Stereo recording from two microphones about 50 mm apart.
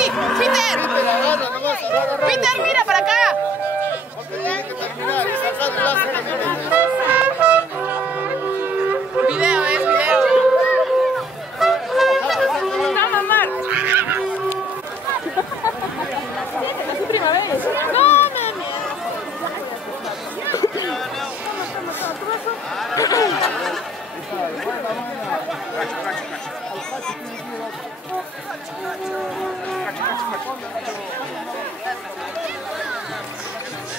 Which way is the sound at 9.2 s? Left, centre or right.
Right.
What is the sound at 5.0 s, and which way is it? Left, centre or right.
Chatter, left.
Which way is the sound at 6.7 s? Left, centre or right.
Right.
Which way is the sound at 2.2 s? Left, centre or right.
Centre.